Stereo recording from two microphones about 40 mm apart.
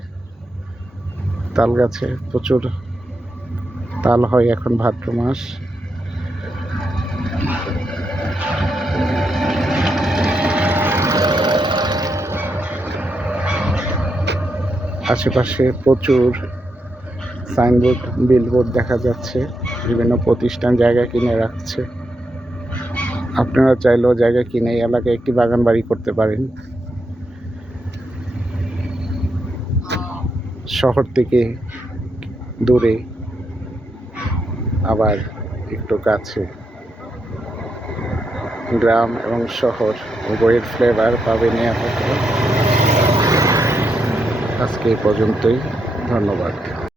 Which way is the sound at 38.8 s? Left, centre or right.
Centre.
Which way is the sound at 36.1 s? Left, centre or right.
Centre.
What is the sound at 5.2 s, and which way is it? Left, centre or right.
Speech, centre.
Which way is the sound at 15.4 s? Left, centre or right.
Right.